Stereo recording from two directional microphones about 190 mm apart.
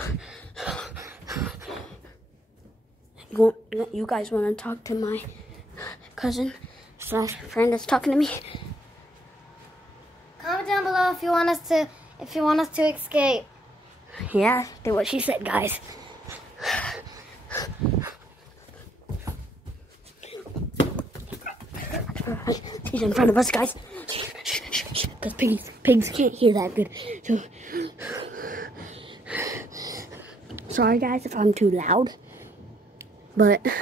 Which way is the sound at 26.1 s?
35° right (ahead or behind).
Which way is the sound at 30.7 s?
50° right (ahead or behind).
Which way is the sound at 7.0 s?
15° right (ahead or behind).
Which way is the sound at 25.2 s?
10° right (ahead or behind).